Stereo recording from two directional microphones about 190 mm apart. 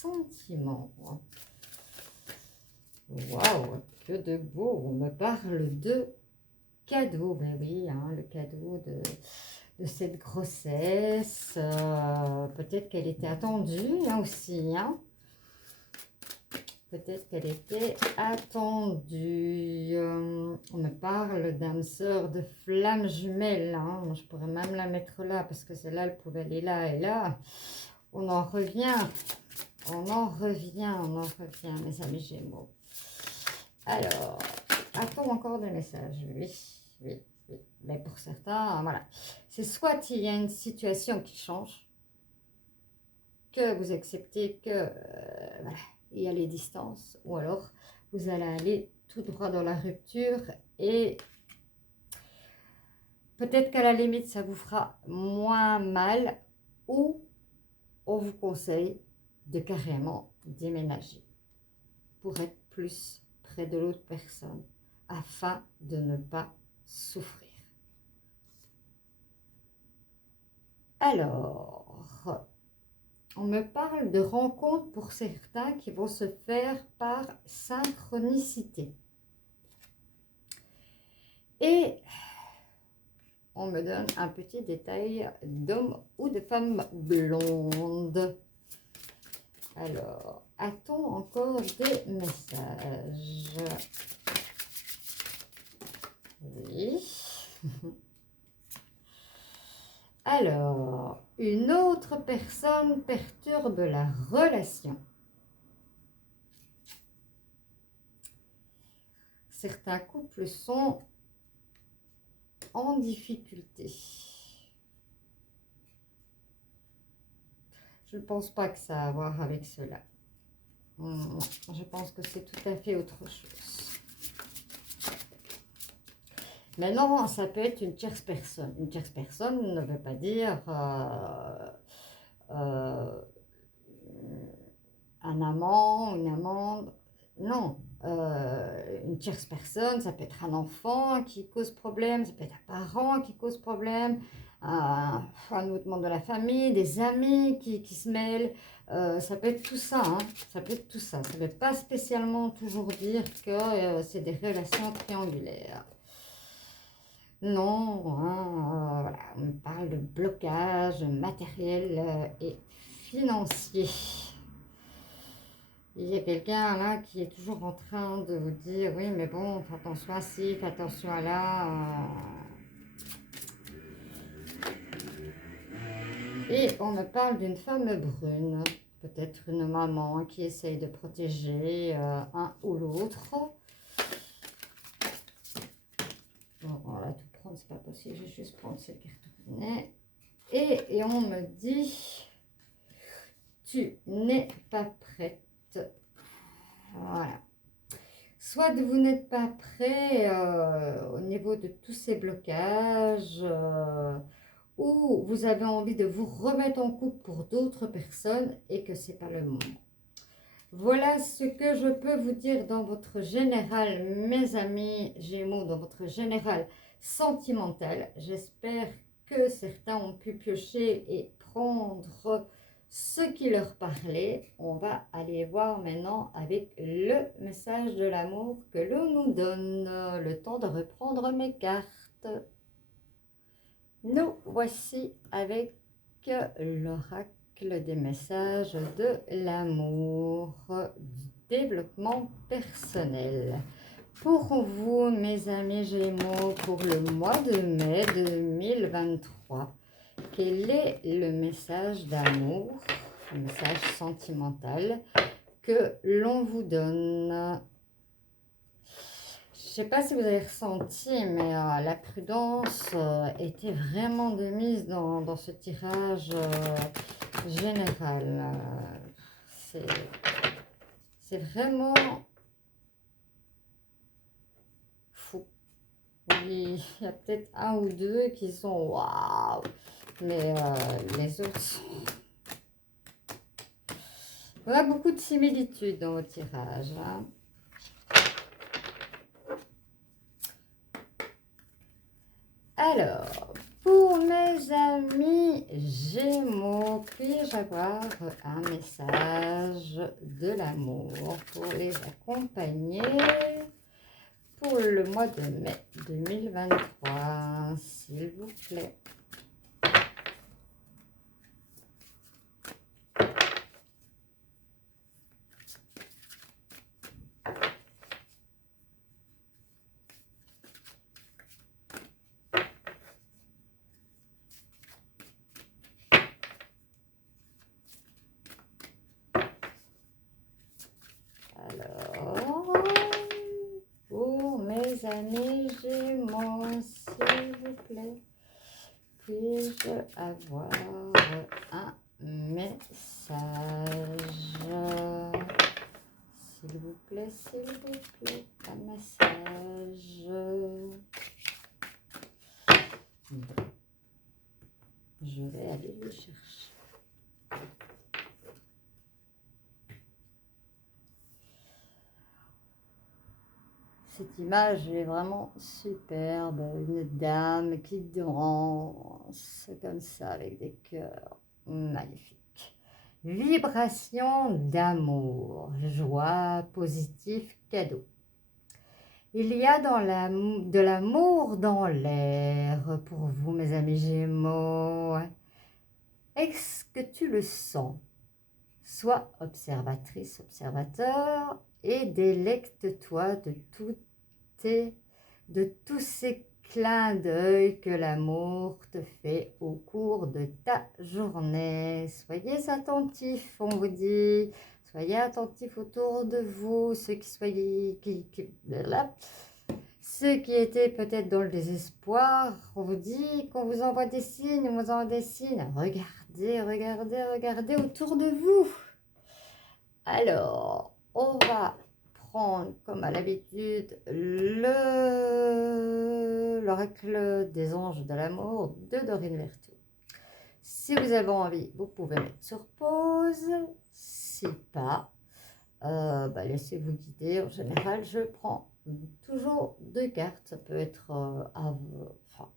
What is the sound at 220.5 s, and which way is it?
Speech, 30° left (ahead or behind).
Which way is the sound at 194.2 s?
25° left (ahead or behind).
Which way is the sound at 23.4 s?
25° left (ahead or behind).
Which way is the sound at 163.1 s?
25° left (ahead or behind).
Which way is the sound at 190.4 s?
25° left (ahead or behind).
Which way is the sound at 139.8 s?
25° left (ahead or behind).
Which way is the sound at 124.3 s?
20° left (ahead or behind).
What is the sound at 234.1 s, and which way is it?
Speech, 25° left (ahead or behind).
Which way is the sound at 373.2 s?
15° left (ahead or behind).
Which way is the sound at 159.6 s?
25° left (ahead or behind).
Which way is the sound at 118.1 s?
20° left (ahead or behind).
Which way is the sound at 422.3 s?
20° left (ahead or behind).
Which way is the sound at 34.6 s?
20° left (ahead or behind).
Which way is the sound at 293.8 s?
20° left (ahead or behind).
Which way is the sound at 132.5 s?
25° left (ahead or behind).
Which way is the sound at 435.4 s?
15° left (ahead or behind).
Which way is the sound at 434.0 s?
15° left (ahead or behind).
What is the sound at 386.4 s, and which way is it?
Speech, 15° left (ahead or behind).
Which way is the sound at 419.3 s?
35° left (ahead or behind).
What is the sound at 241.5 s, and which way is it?
Speech, 20° left (ahead or behind).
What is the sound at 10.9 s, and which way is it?
Speech, 25° left (ahead or behind).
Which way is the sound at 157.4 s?
25° left (ahead or behind).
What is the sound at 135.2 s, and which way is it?
Speech, 25° left (ahead or behind).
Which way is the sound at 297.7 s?
20° left (ahead or behind).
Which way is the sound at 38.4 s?
25° left (ahead or behind).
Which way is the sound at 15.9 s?
20° left (ahead or behind).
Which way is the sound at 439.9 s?
20° left (ahead or behind).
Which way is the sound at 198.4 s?
25° left (ahead or behind).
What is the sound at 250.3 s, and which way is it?
Speech, 30° left (ahead or behind).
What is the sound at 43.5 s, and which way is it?
Speech, 25° left (ahead or behind).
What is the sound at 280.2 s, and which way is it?
Speech, 25° left (ahead or behind).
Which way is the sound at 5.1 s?
30° left (ahead or behind).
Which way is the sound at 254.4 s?
25° left (ahead or behind).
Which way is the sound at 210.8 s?
25° left (ahead or behind).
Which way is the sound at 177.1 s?
25° left (ahead or behind).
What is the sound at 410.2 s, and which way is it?
Speech, 20° left (ahead or behind).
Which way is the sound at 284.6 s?
25° left (ahead or behind).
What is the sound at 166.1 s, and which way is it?
Speech, 25° left (ahead or behind).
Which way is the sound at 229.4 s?
30° left (ahead or behind).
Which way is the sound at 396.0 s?
15° left (ahead or behind).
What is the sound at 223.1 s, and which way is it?
Speech, 30° left (ahead or behind).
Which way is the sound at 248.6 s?
25° left (ahead or behind).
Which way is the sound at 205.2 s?
25° left (ahead or behind).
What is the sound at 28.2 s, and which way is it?
Speech, 25° left (ahead or behind).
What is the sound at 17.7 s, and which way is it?
Speech, 20° left (ahead or behind).